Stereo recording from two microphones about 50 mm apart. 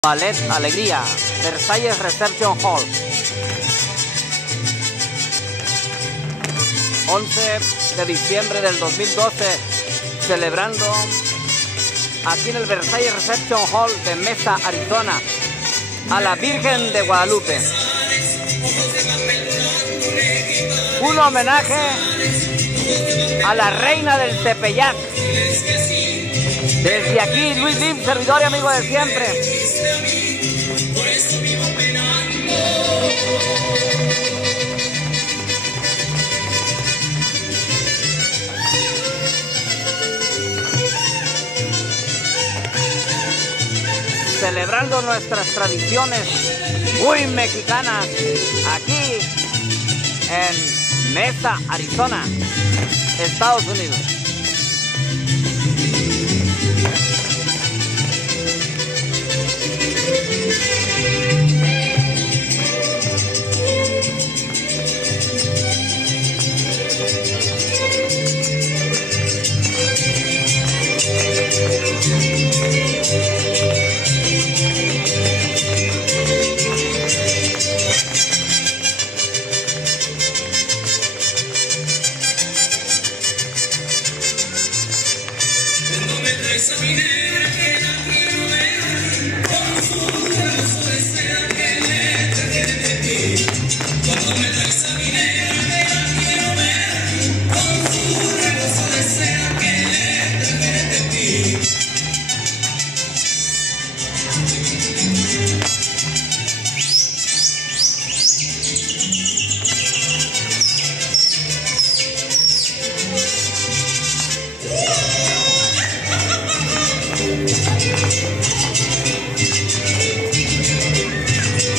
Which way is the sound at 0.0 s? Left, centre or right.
Right.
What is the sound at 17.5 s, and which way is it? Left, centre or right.
Music, left.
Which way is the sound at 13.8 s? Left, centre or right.
Left.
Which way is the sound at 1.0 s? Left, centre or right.
Left.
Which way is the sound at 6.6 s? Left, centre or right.
Left.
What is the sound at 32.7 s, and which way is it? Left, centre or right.
Music, left.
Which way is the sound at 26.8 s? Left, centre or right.
Centre.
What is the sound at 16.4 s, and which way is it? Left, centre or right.
Speech, left.